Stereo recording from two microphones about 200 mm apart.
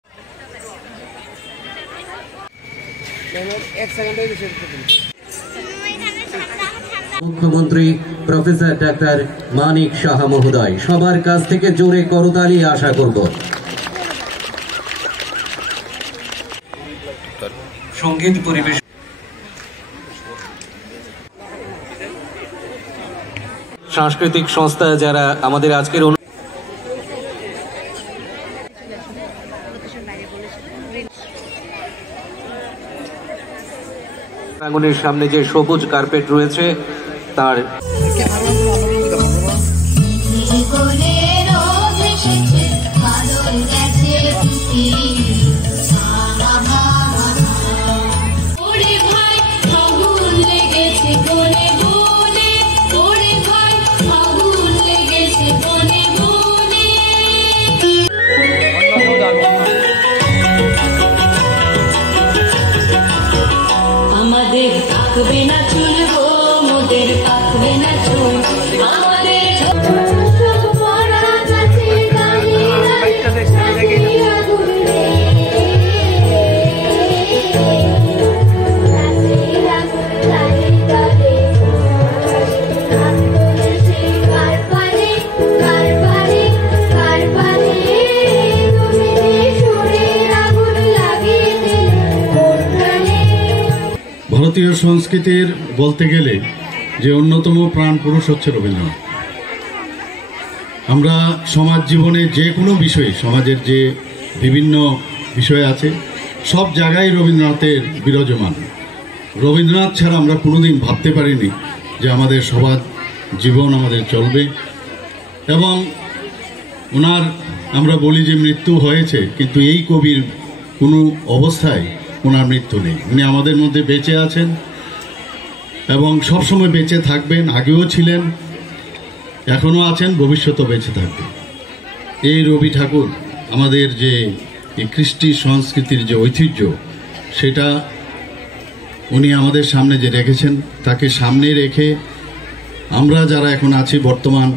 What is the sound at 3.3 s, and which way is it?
Speech, 30° left (ahead or behind).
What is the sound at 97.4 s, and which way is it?
Mantra, 60° right (ahead or behind).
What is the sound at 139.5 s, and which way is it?
A man's voice, 60° right (ahead or behind).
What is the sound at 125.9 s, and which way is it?
A man's voice, 65° right (ahead or behind).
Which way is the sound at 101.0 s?
60° right (ahead or behind).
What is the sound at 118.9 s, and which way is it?
A man's voice, 60° right (ahead or behind).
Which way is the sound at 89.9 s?
25° left (ahead or behind).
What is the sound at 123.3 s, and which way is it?
A man's voice, 60° right (ahead or behind).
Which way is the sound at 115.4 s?
65° right (ahead or behind).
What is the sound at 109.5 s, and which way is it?
A man's voice, 65° right (ahead or behind).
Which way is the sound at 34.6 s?
15° right (ahead or behind).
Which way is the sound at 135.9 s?
65° right (ahead or behind).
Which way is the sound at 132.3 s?
60° right (ahead or behind).